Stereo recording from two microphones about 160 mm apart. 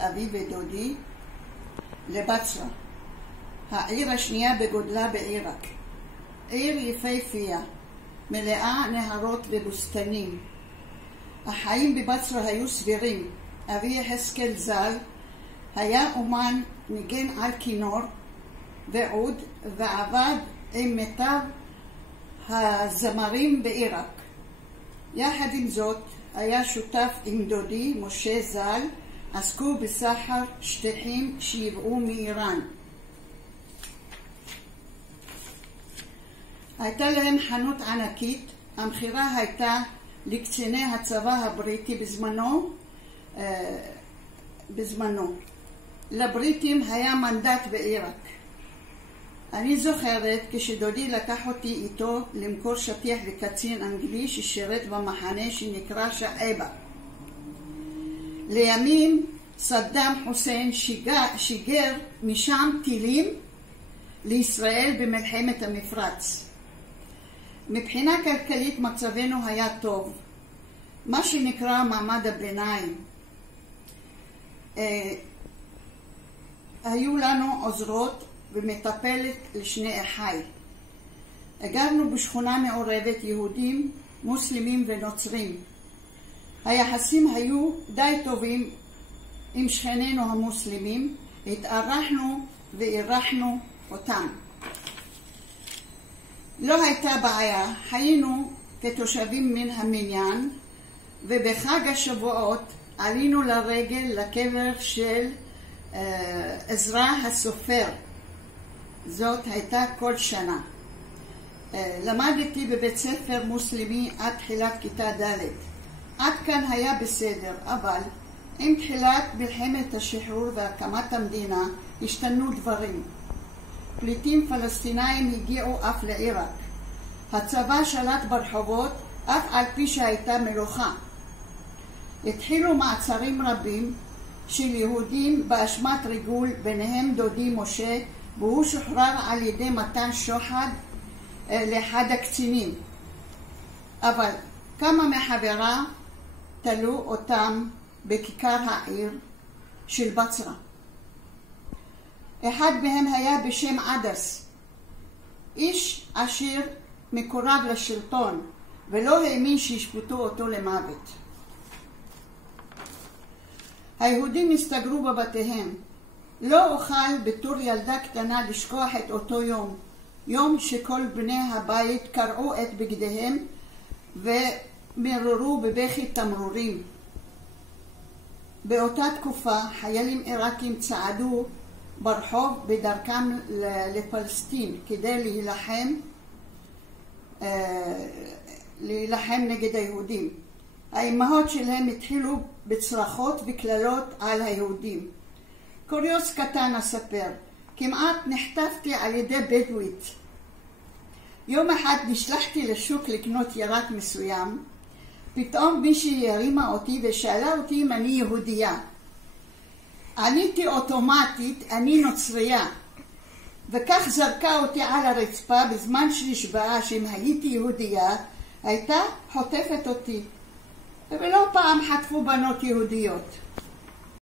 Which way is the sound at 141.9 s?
20° right (ahead or behind).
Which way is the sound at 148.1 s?
Centre (ahead or behind).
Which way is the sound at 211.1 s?
Centre (ahead or behind).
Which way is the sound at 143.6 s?
Centre (ahead or behind).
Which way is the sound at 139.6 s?
20° right (ahead or behind).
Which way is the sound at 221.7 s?
Centre (ahead or behind).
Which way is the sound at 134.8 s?
Centre (ahead or behind).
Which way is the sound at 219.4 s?
Centre (ahead or behind).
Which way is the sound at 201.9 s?
Centre (ahead or behind).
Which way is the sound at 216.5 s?
20° right (ahead or behind).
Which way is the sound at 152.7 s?
Centre (ahead or behind).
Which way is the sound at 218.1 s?
Centre (ahead or behind).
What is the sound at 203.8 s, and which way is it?
A woman's voice, centre (ahead or behind).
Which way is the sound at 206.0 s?
Centre (ahead or behind).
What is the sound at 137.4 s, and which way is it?
A woman's voice, centre (ahead or behind).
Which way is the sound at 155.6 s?
Centre (ahead or behind).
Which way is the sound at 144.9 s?
Centre (ahead or behind).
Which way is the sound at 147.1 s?
20° right (ahead or behind).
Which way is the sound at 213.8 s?
Centre (ahead or behind).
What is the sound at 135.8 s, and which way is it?
A woman's voice, 15° right (ahead or behind).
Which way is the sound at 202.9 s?
25° right (ahead or behind).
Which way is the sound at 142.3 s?
Centre (ahead or behind).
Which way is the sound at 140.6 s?
Centre (ahead or behind).